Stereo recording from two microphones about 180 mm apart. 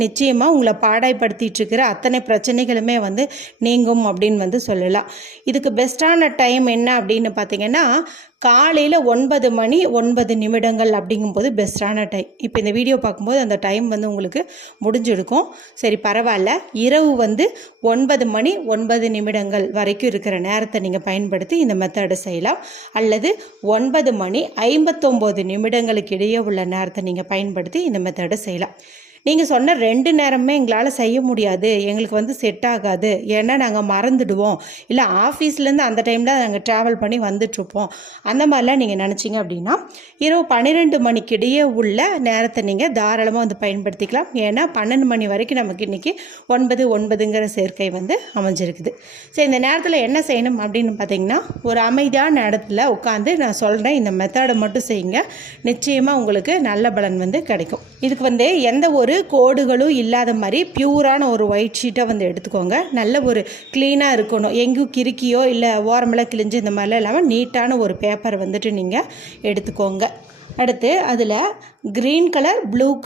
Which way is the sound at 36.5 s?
35° right (ahead or behind).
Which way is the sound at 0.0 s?
40° right (ahead or behind).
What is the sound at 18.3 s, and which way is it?
A woman's voice, 45° right (ahead or behind).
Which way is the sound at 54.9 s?
45° right (ahead or behind).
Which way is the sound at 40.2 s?
40° right (ahead or behind).